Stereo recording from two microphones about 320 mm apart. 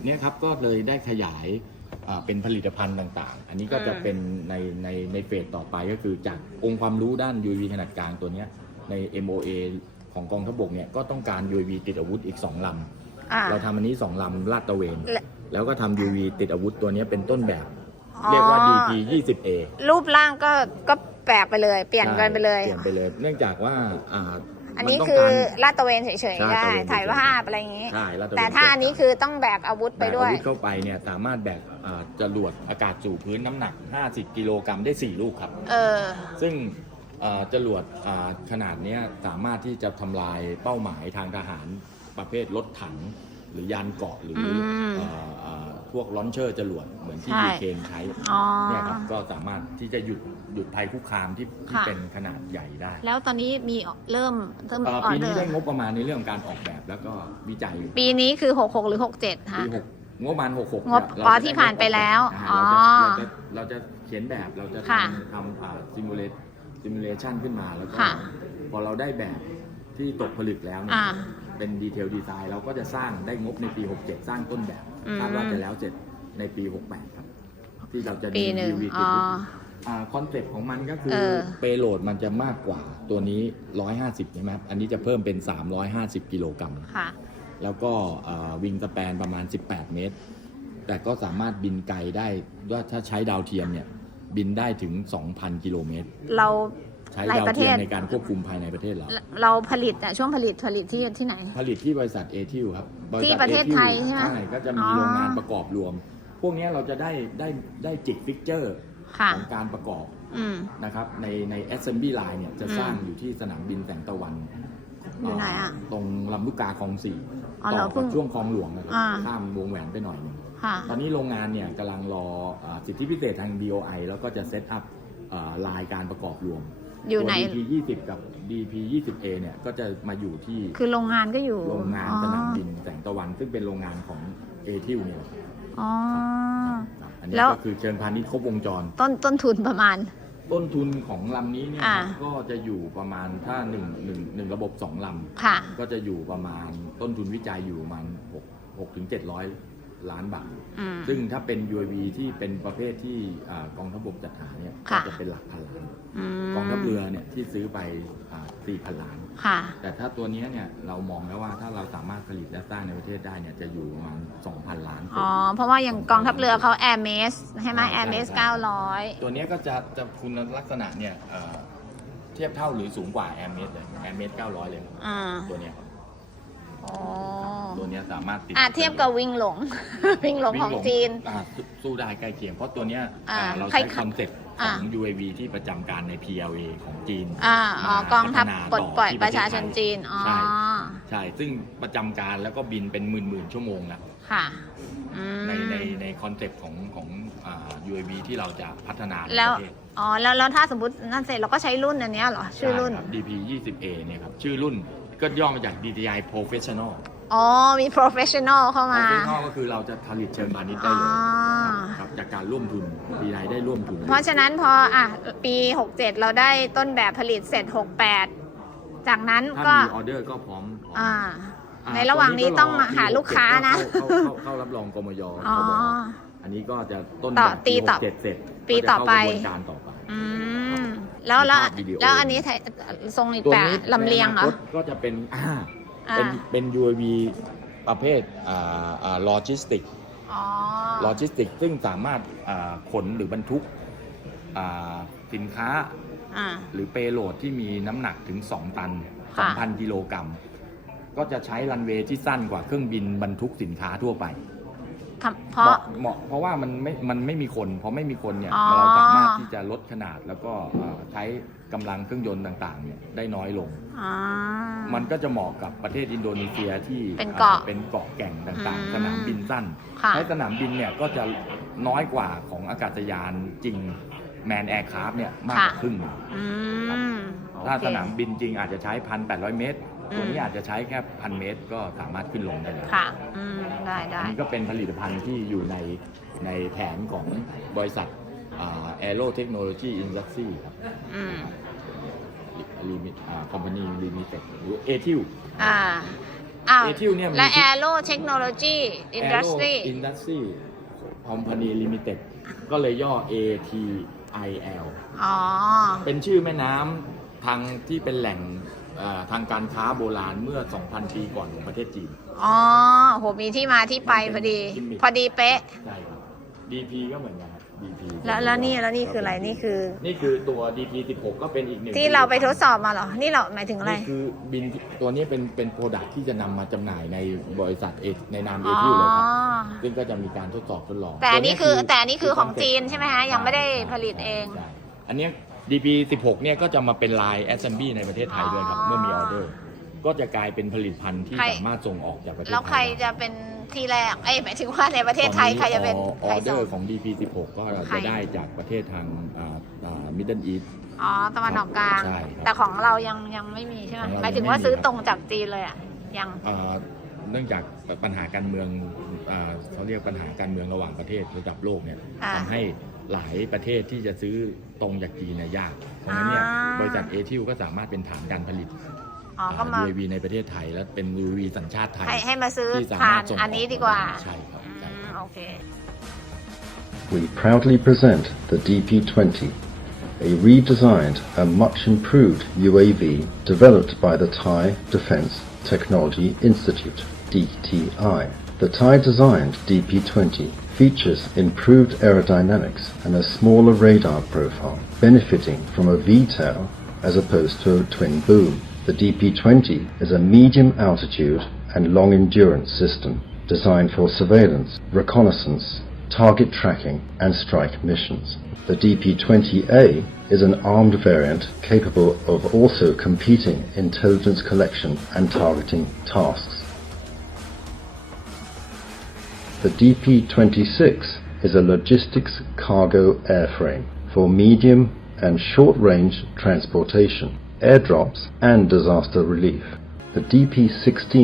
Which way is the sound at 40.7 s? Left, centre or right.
Centre.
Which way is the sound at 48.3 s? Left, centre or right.
Centre.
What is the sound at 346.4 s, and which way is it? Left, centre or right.
Speech, centre.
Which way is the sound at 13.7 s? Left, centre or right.
Centre.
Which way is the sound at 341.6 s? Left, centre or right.
Right.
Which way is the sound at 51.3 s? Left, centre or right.
Centre.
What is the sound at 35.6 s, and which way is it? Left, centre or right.
Speech, centre.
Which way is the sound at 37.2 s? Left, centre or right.
Right.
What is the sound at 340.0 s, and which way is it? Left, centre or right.
Speech, right.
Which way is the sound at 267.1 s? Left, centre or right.
Centre.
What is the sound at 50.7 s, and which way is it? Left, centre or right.
Speech, right.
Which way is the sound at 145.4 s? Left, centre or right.
Centre.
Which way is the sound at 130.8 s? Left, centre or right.
Centre.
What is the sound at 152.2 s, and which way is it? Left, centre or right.
Speech, centre.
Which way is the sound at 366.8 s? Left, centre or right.
Right.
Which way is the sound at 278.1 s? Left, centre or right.
Left.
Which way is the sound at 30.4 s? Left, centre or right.
Right.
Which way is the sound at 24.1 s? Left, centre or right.
Centre.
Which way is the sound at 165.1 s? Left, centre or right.
Centre.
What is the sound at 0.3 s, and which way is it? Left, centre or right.
Speech, right.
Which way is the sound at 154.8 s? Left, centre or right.
Centre.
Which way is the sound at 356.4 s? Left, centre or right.
Right.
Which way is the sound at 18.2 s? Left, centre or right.
Centre.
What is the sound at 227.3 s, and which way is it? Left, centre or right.
A woman's voice, centre.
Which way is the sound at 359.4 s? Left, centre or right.
Right.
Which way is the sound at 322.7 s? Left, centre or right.
Centre.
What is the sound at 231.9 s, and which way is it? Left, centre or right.
A woman's voice, centre.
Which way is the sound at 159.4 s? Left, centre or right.
Centre.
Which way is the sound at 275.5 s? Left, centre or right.
Centre.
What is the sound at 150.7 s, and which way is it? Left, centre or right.
A woman's voice, centre.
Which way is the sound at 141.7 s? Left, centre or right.
Centre.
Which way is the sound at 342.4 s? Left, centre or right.
Centre.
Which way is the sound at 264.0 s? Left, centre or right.
Centre.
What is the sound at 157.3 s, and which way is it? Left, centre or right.
Speech, centre.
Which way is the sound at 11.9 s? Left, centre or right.
Right.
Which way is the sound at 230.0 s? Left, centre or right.
Centre.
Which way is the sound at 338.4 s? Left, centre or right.
Centre.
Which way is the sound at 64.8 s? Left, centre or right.
Centre.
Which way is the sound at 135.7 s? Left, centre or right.
Centre.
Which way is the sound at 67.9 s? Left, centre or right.
Centre.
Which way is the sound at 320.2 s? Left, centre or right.
Left.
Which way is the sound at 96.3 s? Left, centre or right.
Centre.